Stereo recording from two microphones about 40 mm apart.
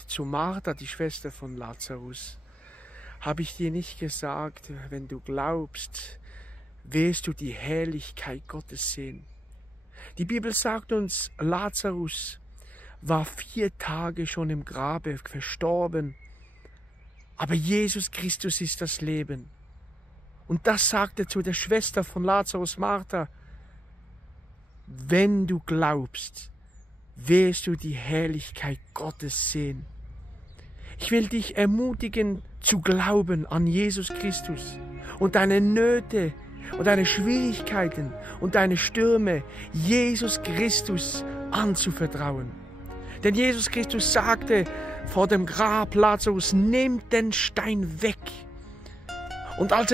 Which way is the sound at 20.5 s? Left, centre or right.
Left.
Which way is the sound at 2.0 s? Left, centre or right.
Left.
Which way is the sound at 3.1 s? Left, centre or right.
Left.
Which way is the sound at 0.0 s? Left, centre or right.
Left.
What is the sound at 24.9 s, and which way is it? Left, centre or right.
Speech, left.